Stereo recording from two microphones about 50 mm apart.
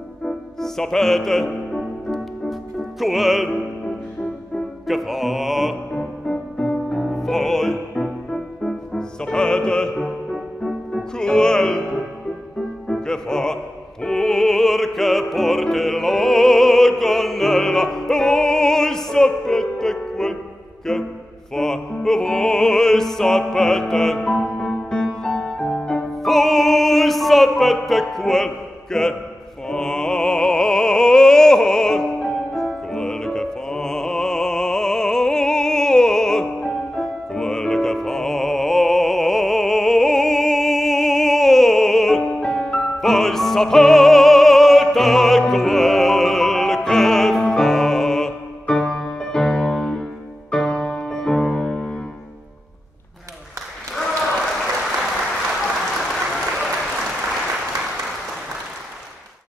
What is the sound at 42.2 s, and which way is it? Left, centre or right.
Music, centre.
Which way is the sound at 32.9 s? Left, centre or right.
Centre.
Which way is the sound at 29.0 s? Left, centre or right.
Centre.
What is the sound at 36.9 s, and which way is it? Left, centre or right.
Music, centre.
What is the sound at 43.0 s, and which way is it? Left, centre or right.
Music, centre.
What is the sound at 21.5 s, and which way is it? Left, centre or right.
Music, centre.